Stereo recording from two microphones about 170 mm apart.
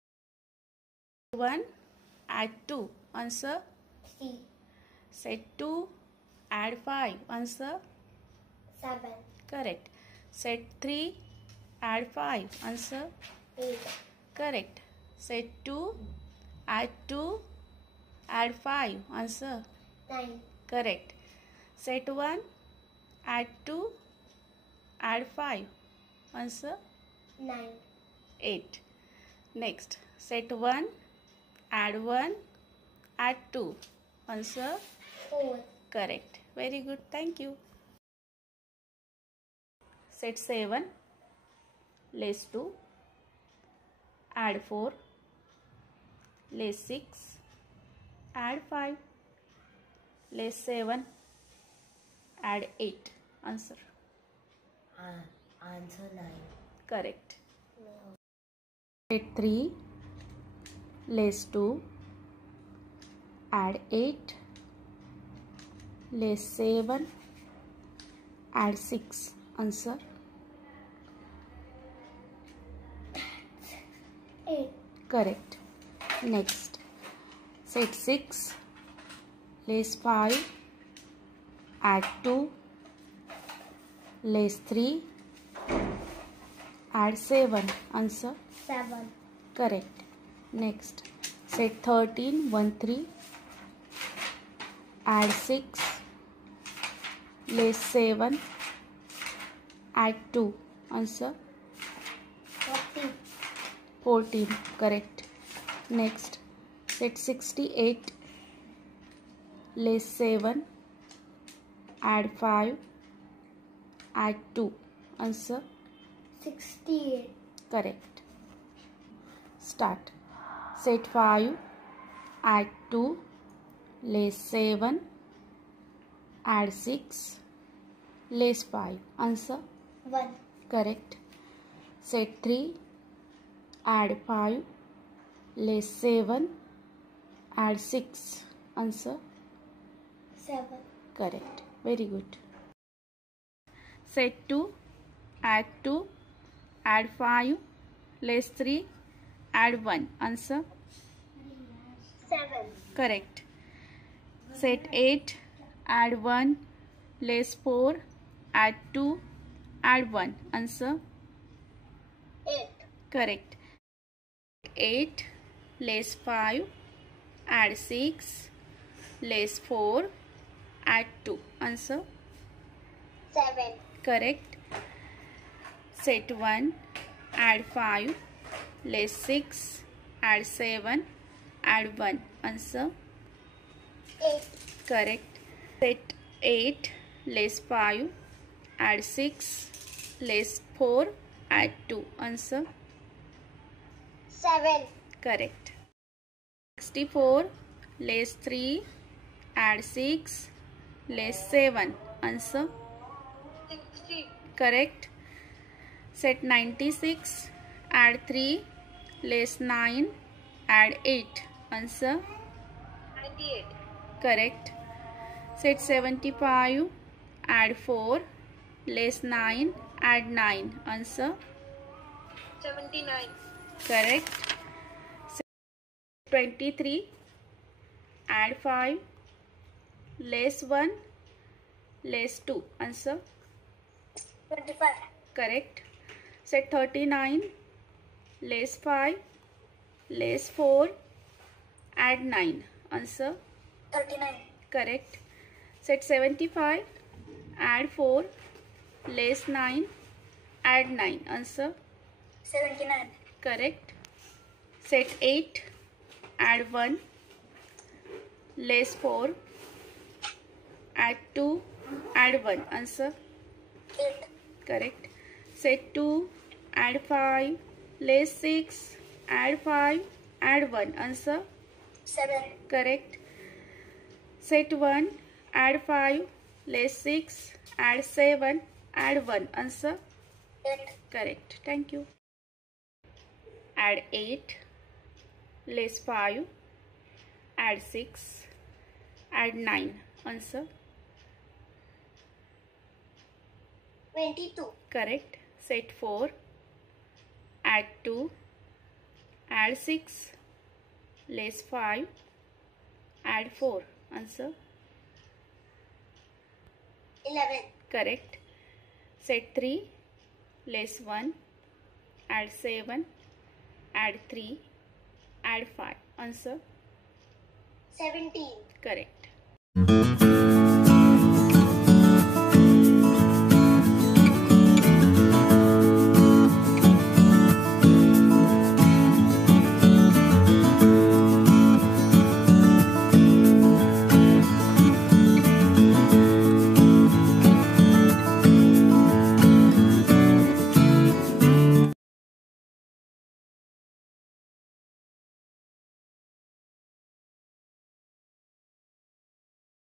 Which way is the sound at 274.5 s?
5° left (ahead or behind).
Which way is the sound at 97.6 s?
20° left (ahead or behind).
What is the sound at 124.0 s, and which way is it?
A woman's voice, 20° left (ahead or behind).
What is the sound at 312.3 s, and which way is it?
A woman's voice, 10° left (ahead or behind).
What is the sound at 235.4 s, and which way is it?
A woman's voice, 5° left (ahead or behind).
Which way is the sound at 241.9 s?
5° left (ahead or behind).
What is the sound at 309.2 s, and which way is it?
A woman's voice, 10° left (ahead or behind).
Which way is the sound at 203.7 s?
50° left (ahead or behind).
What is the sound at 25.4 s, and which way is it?
A woman's voice, 15° left (ahead or behind).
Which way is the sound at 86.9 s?
20° left (ahead or behind).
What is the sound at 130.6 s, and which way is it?
A woman's voice, 25° left (ahead or behind).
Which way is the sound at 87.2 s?
20° left (ahead or behind).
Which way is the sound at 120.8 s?
20° left (ahead or behind).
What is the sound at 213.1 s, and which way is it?
Speech, 50° left (ahead or behind).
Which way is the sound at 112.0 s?
20° left (ahead or behind).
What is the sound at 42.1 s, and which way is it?
A woman's voice, 15° left (ahead or behind).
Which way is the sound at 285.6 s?
10° left (ahead or behind).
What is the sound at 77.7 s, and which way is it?
A woman's voice, 20° left (ahead or behind).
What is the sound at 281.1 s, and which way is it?
A woman's voice, 5° left (ahead or behind).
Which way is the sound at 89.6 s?
20° left (ahead or behind).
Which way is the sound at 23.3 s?
15° left (ahead or behind).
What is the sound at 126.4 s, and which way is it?
A woman's voice, 20° left (ahead or behind).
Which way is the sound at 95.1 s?
20° left (ahead or behind).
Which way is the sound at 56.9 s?
15° left (ahead or behind).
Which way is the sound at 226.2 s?
5° left (ahead or behind).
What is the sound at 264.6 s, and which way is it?
A woman's voice, 5° left (ahead or behind).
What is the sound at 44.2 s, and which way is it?
A woman's voice, 15° left (ahead or behind).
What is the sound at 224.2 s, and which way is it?
Speech, 60° left (ahead or behind).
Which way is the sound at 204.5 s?
Centre (ahead or behind).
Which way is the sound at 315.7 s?
5° left (ahead or behind).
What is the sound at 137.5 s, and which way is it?
A woman's voice, 25° left (ahead or behind).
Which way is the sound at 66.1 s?
20° left (ahead or behind).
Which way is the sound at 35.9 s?
10° left (ahead or behind).